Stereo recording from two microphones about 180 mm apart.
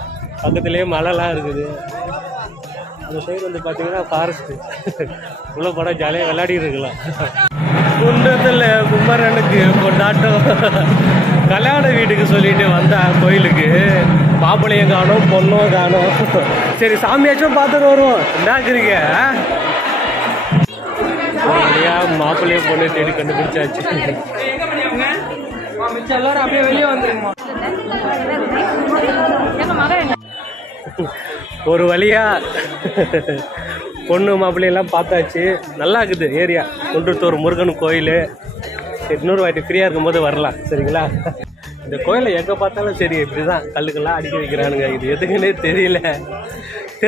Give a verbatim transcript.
பக்கத்துலேயே மலைலாம் இருக்குது. அந்த சைடு வந்து பார்த்தீங்கன்னா ஃபாரஸ்ட்டு, உள்ள போனால் ஜாலியாக விளையாடிட்டு இருக்கலாம். குன்றத்தில் குமரனுக்கு கொண்டாட்டம். கல்யாண வீட்டுக்கு சொல்லிட்டு வந்தேன் கோயிலுக்கு, மாப்பிள்ளையும் காணும் பொண்ணும் காணும். சரி சாமியாச்சும் பார்த்துட்டு வருவோம். என்னாக்குறீங்க? மாப்பிள்ளையும் பொண்ணு தேடி கண்டுபிடிச்சாச்சு. எல்லாரும் அப்படியே வெளியே வந்துருமா. ஒரு வழியா பொண்ணு மாப்பிள்ளையெல்லாம் பார்த்தாச்சு. நல்லா இருக்குது ஏரியா. குன்றத்தூர் முருகன் கோயில். இன்னொரு வாட்டி ஃப்ரீயாக இருக்கும்போது வரலாம் சரிங்களா. இந்த கோயிலை எங்கே பார்த்தாலும் சரி இப்படி தான் கல்லுக்கெல்லாம் அடிக்க வைக்கிறானுங்க. இது எதுக்குன்னே தெரியல.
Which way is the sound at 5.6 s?
5° right (ahead or behind).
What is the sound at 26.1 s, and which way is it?
A man's voice, 30° right (ahead or behind).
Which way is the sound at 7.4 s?
20° right (ahead or behind).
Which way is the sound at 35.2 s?
15° right (ahead or behind).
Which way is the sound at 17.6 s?
20° right (ahead or behind).